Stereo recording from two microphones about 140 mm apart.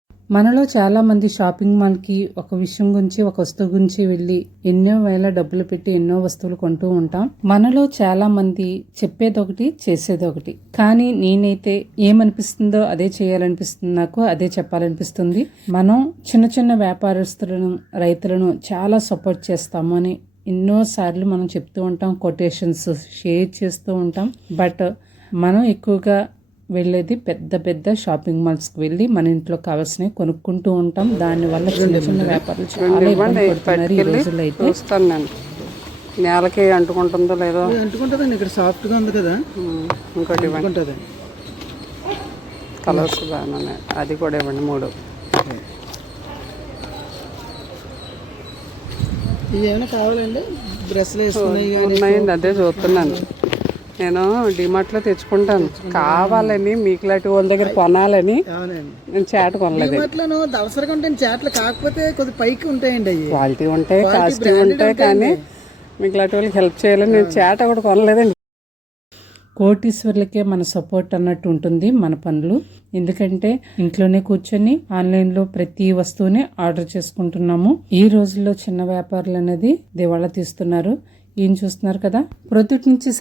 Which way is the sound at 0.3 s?
25° right (ahead or behind).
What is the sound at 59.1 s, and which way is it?
Speech, 55° left (ahead or behind).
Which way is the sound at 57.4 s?
35° left (ahead or behind).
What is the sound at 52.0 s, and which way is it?
Speech, centre (ahead or behind).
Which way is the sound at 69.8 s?
15° right (ahead or behind).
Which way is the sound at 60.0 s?
25° left (ahead or behind).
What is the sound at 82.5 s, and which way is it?
Speech, 25° right (ahead or behind).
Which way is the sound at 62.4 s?
20° left (ahead or behind).